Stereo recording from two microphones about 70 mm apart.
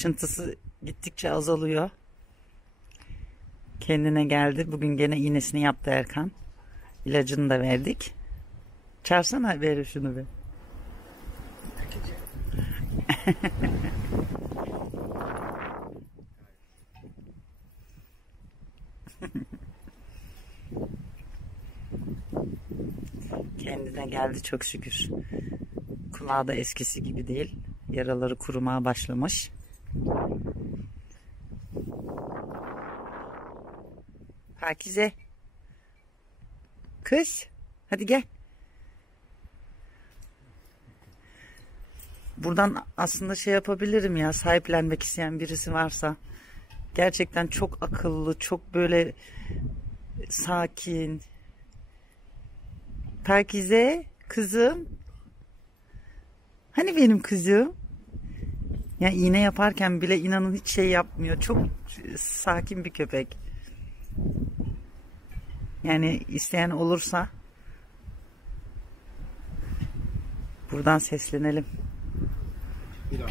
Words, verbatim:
Çıkıntısı gittikçe azalıyor. Kendine geldi. Bugün gene iğnesini yaptı Erkan. İlacını da verdik. Çağırsana ver şunu bir. Kendine geldi çok şükür. Kulağı da eskisi gibi değil. Yaraları kurumaya başlamış. Pakize. Kız. Hadi gel. Buradan aslında şey yapabilirim ya. Sahiplenmek isteyen birisi varsa. Gerçekten çok akıllı. Çok böyle sakin. Pakize. Kızım. Hani benim kızım? Ya iğne yaparken bile inanın hiç şey yapmıyor. Çok sakin bir köpek. Yani isteyen olursa buradan seslenelim.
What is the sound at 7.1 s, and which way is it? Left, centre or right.
Speech, centre.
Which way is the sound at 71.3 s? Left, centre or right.
Centre.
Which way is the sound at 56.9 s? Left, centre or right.
Left.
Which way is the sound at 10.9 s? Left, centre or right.
Left.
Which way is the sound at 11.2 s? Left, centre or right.
Left.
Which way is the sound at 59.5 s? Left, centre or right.
Left.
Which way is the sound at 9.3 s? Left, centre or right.
Centre.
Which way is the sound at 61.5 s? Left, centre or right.
Centre.